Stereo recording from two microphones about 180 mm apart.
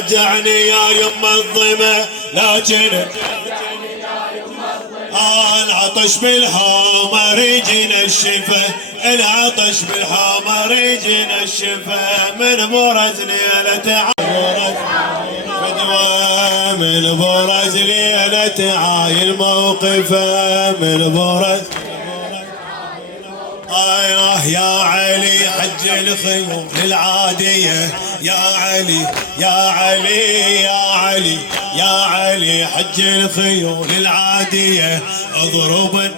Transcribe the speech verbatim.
رجعني يا يما الظما لكن العطش بالحامر يجينا الشفا، العطش بالحامر يجينا الشفا، من برز ليلة عايل فدوى، من برز ليلة عايل موقفه، من برز آه يا علي حج الخيوم للعادية، يا علي يا علي يا علي يا علي حج الخيول للعادية، اضرب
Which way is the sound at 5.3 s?
35° right (ahead or behind).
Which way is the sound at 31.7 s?
40° left (ahead or behind).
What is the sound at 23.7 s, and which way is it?
Mantra, 45° left (ahead or behind).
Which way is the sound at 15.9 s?
40° left (ahead or behind).